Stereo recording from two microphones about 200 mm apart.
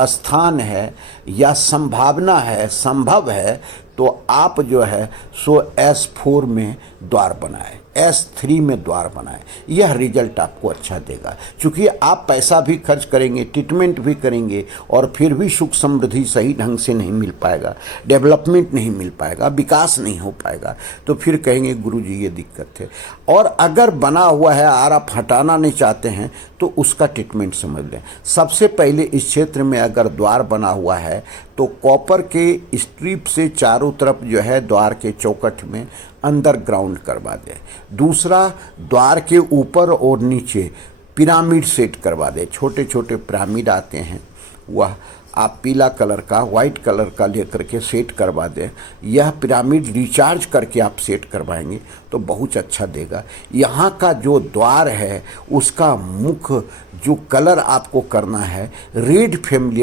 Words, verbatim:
स्थान है या संभावना है, संभव है, तो आप जो है सो एस फोर में द्वार बनाए, एस थ्री में द्वार बनाए। यह रिजल्ट आपको अच्छा देगा, क्योंकि आप पैसा भी खर्च करेंगे, ट्रीटमेंट भी करेंगे और फिर भी सुख समृद्धि सही ढंग से नहीं मिल पाएगा, डेवलपमेंट नहीं मिल पाएगा, विकास नहीं हो पाएगा, तो फिर कहेंगे गुरुजी ये दिक्कत है। और अगर बना हुआ है और आप हटाना नहीं चाहते हैं तो उसका ट्रीटमेंट समझ लें। सबसे पहले इस क्षेत्र में अगर द्वार बना हुआ है तो कॉपर के स्ट्रिप से चारों तरफ जो है द्वार के चौखट में अंडरग्राउंड करवा दें। दूसरा, द्वार के ऊपर और नीचे पिरामिड सेट करवा दें। छोटे छोटे पिरामिड आते हैं, वह आप पीला कलर का, वाइट कलर का लेकर के सेट करवा दें। यह पिरामिड रिचार्ज करके आप सेट करवाएंगे तो बहुत अच्छा देगा। यहाँ का जो द्वार है उसका मुख जो कलर आपको करना है रेड फैमिली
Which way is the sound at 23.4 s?
20° right (ahead or behind).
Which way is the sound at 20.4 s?
20° right (ahead or behind).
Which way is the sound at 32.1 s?
20° right (ahead or behind).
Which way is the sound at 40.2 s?
15° right (ahead or behind).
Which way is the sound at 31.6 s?
35° right (ahead or behind).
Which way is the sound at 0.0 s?
30° right (ahead or behind).